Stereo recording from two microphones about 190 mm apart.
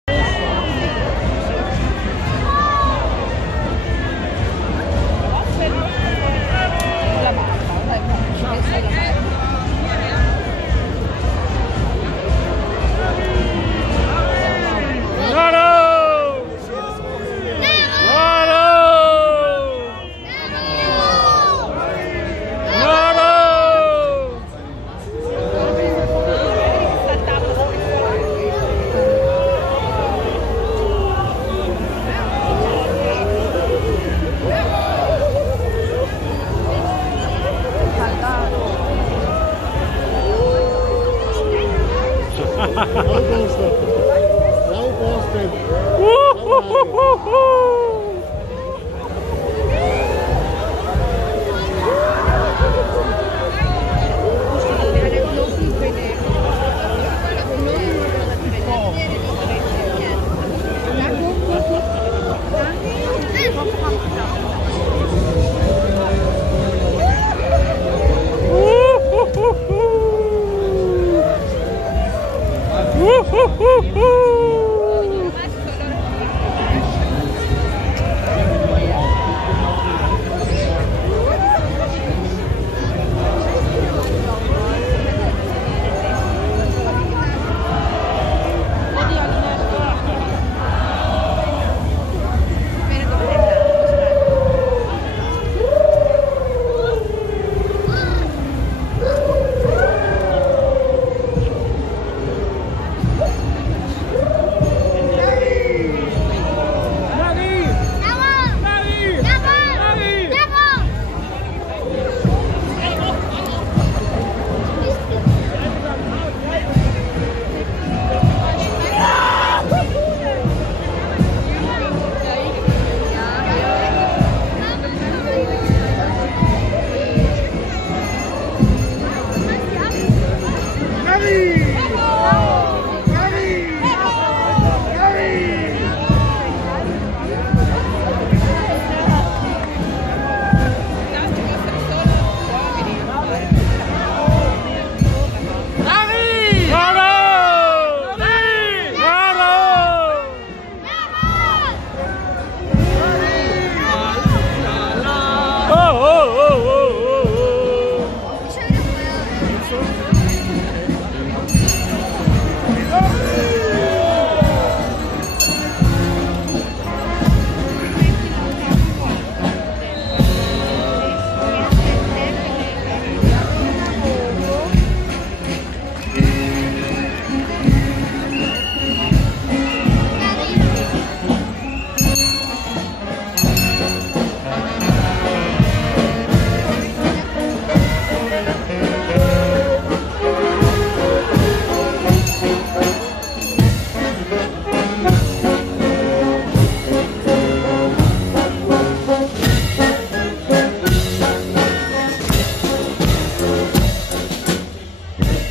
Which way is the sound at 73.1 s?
Centre (ahead or behind).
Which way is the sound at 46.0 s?
5° left (ahead or behind).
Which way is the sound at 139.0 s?
35° right (ahead or behind).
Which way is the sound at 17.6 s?
35° left (ahead or behind).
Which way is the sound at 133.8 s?
35° right (ahead or behind).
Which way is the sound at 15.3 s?
Centre (ahead or behind).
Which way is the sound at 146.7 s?
5° left (ahead or behind).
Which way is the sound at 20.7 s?
40° left (ahead or behind).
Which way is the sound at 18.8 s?
Centre (ahead or behind).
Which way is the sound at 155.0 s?
5° right (ahead or behind).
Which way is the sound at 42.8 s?
5° left (ahead or behind).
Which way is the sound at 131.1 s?
50° right (ahead or behind).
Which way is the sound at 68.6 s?
Centre (ahead or behind).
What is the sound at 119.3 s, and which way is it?
Yell, 15° left (ahead or behind).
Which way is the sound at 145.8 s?
20° right (ahead or behind).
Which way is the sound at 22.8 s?
Centre (ahead or behind).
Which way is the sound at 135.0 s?
55° right (ahead or behind).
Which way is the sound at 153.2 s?
60° left (ahead or behind).